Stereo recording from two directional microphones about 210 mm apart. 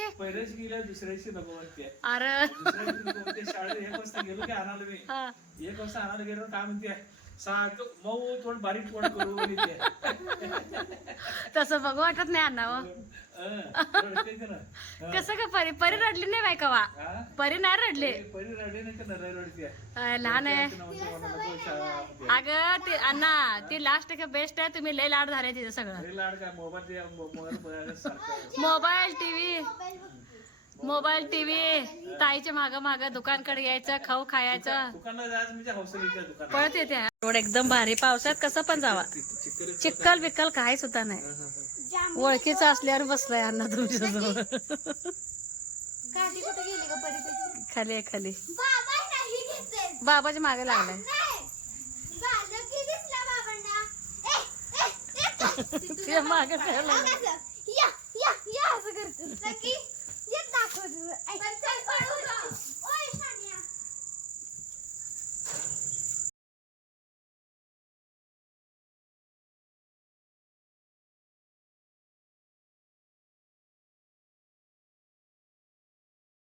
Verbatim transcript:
पहिल्याच गेल्या दुसऱ्याची नको म्हणते. अरे शाळेत एक वाजता गेलो की आणायला मी एक वाजता आणायला गेलो काय म्हणते सारखं मऊ थोडं बारीक तोंड करून तसं बघू वाटत नाही अण्णा. कसं का परी परी रडली नाही बाय कवा परी नाही रडले परी रडली नाही रडते लहान आहे अगं ते अण्णा ते लास्ट का बेस्ट आहे. तुम्ही लय लाड झाले तिचं सगळं लाड काय mobile mobile TV mobile TV ताईच्या माग माग दुकानकडे यायचं खाऊ खायचं पळत येते. रोड एकदम भारी पावसात कसं पण जावा चिक्कल बिक्कल काही सुद्धा नाही. ओळखीचं असल्यावर बसलाय अण्णा तुमच्याजवळ. खाली आहे खाली बाबाच्या मागे लागलाय. मागे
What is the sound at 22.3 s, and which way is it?
A woman's voice, 20° left (ahead or behind).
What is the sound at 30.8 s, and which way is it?
A woman's voice, 20° left (ahead or behind).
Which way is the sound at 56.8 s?
35° right (ahead or behind).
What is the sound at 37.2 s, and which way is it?
Speech, 5° left (ahead or behind).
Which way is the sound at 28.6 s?
15° left (ahead or behind).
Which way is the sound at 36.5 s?
15° left (ahead or behind).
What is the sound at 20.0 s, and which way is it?
A woman's voice, 10° left (ahead or behind).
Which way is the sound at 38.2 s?
5° left (ahead or behind).